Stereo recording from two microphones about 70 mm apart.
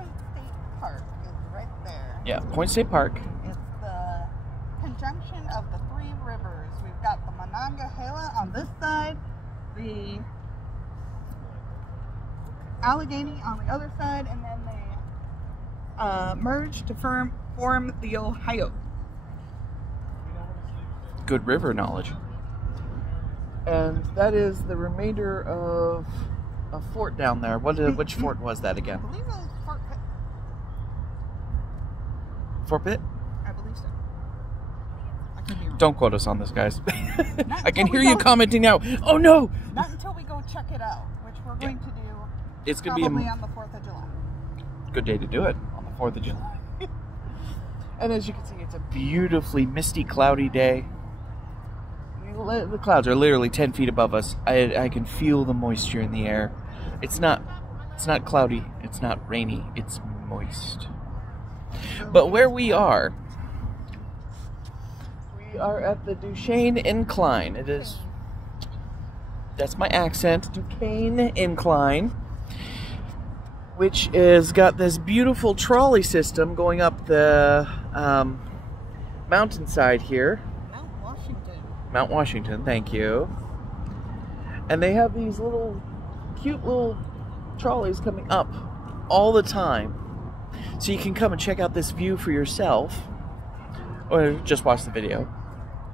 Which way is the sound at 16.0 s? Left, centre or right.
Left.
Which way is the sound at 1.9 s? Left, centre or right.
Centre.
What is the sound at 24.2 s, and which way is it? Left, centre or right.
Speech, centre.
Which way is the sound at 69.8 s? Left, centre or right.
Centre.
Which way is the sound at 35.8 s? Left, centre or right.
Centre.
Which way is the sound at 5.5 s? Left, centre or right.
Centre.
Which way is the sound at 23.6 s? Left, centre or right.
Centre.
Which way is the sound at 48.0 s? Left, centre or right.
Centre.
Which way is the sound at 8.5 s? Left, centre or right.
Centre.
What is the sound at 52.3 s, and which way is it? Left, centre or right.
Speech, centre.